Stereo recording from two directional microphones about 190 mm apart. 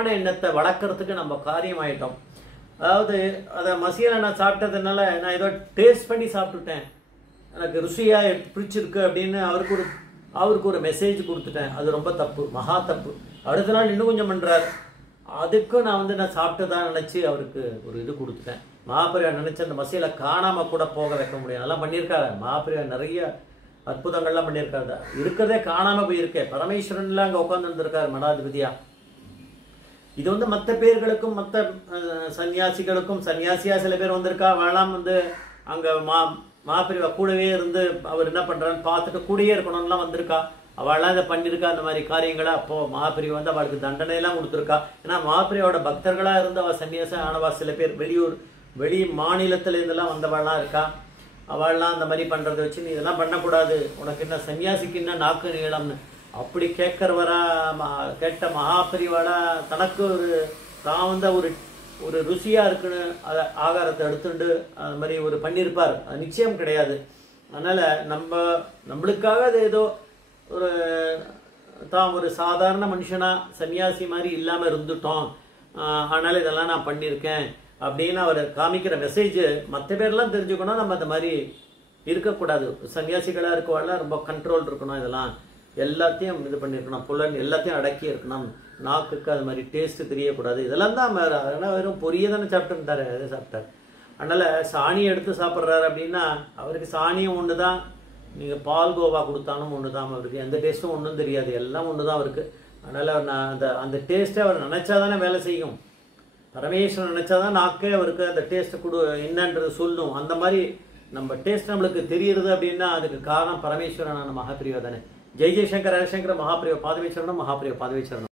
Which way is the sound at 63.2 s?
15° right (ahead or behind).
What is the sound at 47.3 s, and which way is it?
A man's voice, 10° right (ahead or behind).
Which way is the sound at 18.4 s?
15° right (ahead or behind).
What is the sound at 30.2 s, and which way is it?
A man's voice, 15° right (ahead or behind).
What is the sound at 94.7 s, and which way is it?
Speech, 10° right (ahead or behind).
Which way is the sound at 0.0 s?
10° right (ahead or behind).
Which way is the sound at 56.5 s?
10° right (ahead or behind).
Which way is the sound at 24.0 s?
15° right (ahead or behind).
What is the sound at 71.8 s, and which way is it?
A man's voice, 15° right (ahead or behind).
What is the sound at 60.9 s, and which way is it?
A man's voice, 15° right (ahead or behind).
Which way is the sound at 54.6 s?
10° right (ahead or behind).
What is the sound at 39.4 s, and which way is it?
A man's voice, 10° right (ahead or behind).